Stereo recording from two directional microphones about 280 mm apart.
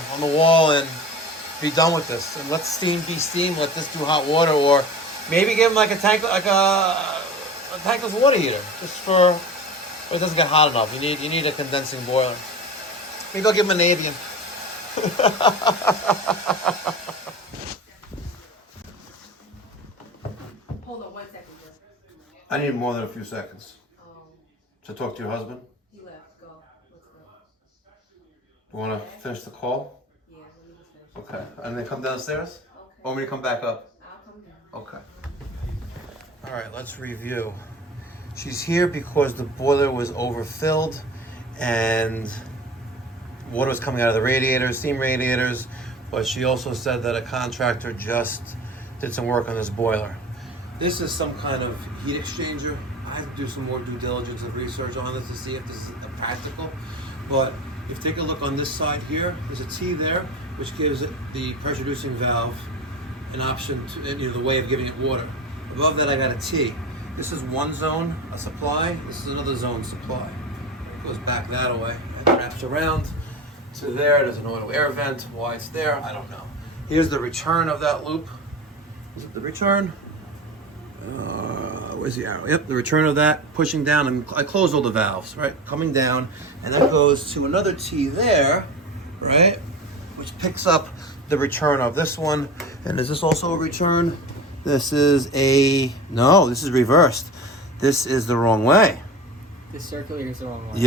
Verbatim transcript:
on the wall and be done with this. And let steam be steam. Let this do hot water, or maybe give them like a tank, like a, a tankless water heater, just for. Or it doesn't get hot enough. You need you need a condensing boiler. Maybe I'll give them an Avian. Hold on one second, Jess. I need more than a few seconds. Um, to talk to your husband? He left. Go. Let's go. You want to finish the call? Yeah, let me just finish. Okay. And then come downstairs? Okay. Or want me to come back up? I'll come down. Okay. All right, let's review. She's here because the boiler was overfilled and water was coming out of the radiators, steam radiators, but she also said that a contractor just did some work on this boiler. This is some kind of heat exchanger. I have to do some more due diligence and research on this to see if this is practical. But if you take a look on this side here, there's a T there, which gives it the pressure reducing valve an option, to, you know, the way of giving it water. Above that, I got a T. This is one zone, a supply. This is another zone supply. It goes back that way and wraps around to there. There's an auto air vent. Why it's there, I don't know. Here's the return of that loop. Is it the return? Uh, where's the arrow? Yep, the return of that, pushing down, and I closed all the valves, right? Coming down, and that goes to another T there, right? Which picks up the return of this one. And is this also a return? This is a, no, this is reversed. This is the wrong way. This circular is the wrong way. Yeah.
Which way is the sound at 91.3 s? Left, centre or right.
Centre.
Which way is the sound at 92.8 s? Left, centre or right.
Centre.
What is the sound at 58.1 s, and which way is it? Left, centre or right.
Speech, centre.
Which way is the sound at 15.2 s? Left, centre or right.
Centre.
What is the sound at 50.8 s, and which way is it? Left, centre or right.
Speech, centre.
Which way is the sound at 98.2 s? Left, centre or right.
Centre.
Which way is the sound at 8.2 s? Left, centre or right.
Left.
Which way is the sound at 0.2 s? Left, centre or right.
Centre.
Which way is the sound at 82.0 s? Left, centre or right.
Centre.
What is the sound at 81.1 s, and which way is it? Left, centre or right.
Grunt, right.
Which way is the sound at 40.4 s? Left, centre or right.
Centre.